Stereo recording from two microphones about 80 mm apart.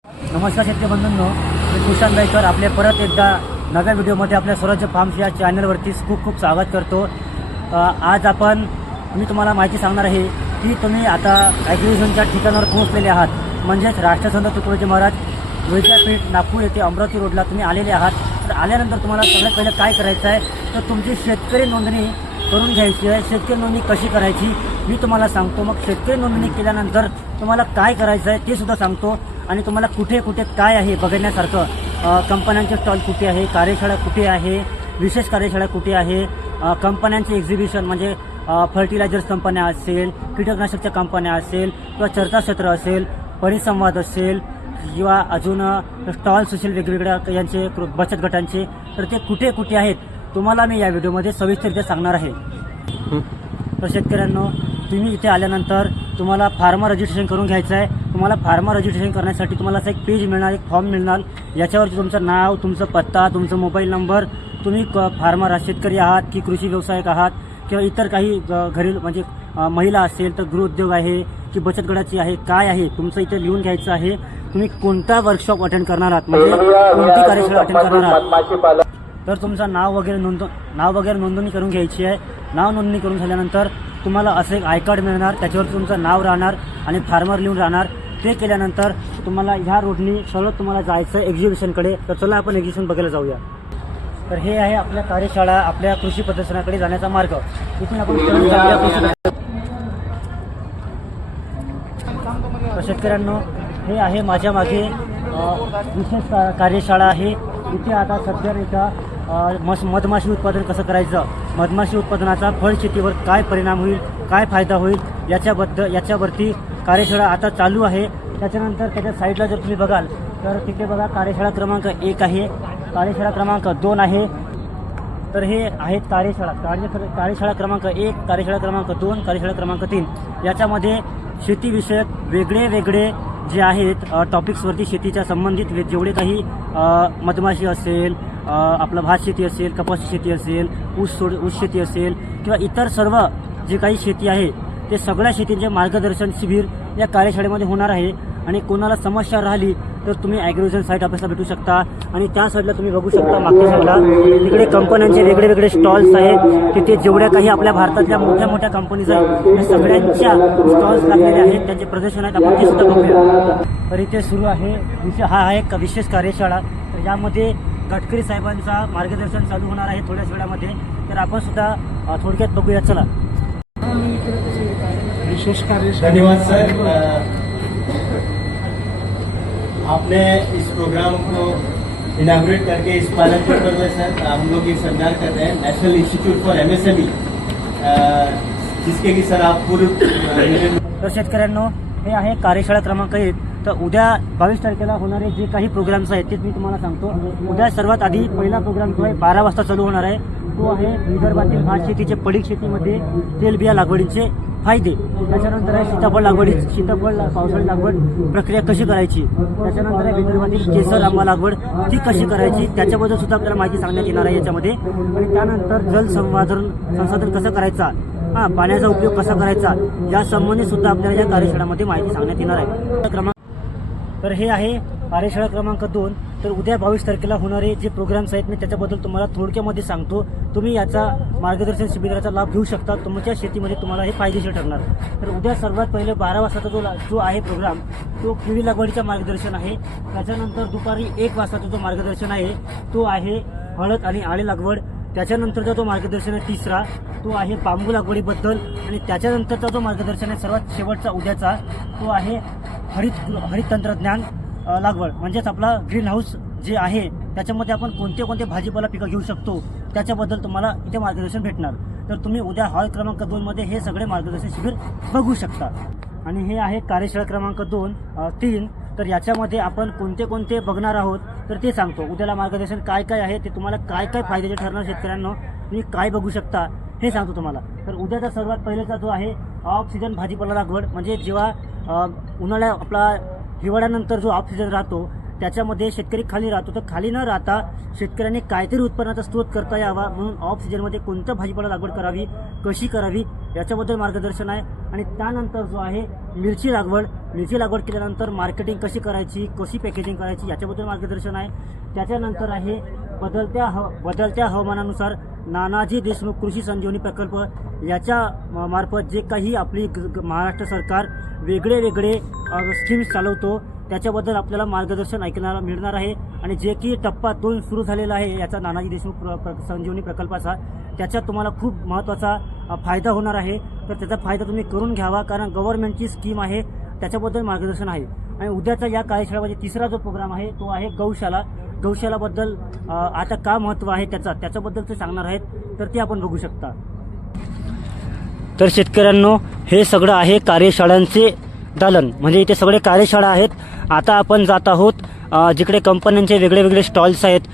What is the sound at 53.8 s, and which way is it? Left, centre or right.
Speech, right.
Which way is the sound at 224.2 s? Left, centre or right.
Centre.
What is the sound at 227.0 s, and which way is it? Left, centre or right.
Speech, right.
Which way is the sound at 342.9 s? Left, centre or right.
Left.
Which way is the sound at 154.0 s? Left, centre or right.
Centre.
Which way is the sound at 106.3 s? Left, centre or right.
Centre.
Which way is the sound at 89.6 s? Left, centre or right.
Right.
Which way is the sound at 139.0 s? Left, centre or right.
Right.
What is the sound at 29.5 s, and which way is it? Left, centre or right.
Speech, right.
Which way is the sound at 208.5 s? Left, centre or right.
Right.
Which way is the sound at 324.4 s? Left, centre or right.
Right.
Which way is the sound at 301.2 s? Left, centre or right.
Right.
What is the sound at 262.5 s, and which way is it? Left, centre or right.
Speech, right.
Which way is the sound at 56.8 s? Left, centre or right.
Centre.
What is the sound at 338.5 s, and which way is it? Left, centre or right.
Speech, centre.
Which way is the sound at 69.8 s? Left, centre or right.
Right.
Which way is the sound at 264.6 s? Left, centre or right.
Right.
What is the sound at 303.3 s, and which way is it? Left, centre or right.
A man's voice, right.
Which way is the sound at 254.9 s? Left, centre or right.
Centre.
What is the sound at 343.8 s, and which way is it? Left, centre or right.
Speech, left.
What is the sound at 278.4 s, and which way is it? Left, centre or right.
Speech, centre.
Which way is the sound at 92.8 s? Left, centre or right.
Right.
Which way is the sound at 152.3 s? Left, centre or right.
Right.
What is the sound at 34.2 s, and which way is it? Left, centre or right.
Speech, right.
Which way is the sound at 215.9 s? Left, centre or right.
Right.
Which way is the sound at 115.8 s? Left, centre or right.
Centre.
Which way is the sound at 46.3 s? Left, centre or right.
Right.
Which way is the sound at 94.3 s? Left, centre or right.
Right.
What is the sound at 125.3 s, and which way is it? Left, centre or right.
Speech, right.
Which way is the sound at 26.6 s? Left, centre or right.
Right.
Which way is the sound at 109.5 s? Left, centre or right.
Centre.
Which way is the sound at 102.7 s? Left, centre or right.
Centre.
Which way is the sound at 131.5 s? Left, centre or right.
Right.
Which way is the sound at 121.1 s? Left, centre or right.
Right.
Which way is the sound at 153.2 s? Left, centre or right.
Right.